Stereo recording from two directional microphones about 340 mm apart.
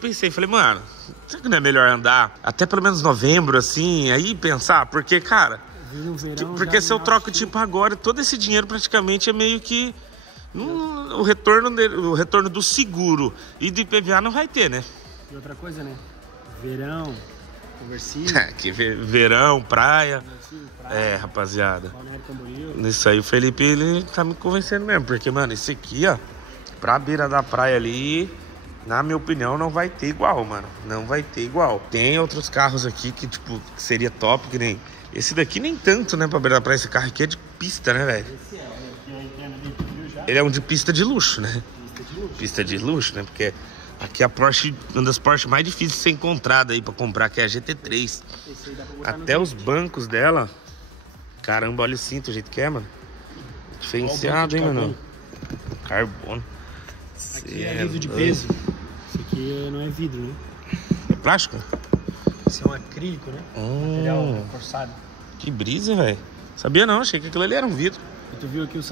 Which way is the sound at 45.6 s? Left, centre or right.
Right.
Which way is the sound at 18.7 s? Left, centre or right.
Right.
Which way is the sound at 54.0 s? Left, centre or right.
Left.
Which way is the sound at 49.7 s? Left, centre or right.
Centre.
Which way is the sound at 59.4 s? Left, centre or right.
Centre.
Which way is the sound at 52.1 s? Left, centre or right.
Left.